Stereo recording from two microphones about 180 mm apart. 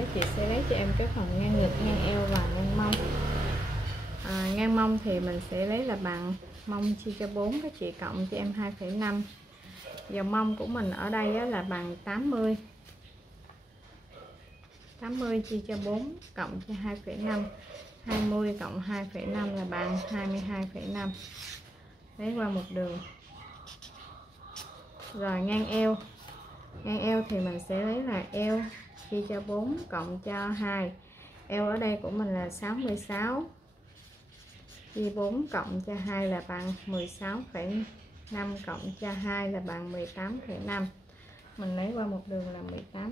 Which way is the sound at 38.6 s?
15° left (ahead or behind).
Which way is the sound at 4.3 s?
5° right (ahead or behind).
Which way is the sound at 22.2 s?
5° left (ahead or behind).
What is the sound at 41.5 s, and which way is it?
Speech, 25° left (ahead or behind).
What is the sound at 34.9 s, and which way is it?
Speech, 15° left (ahead or behind).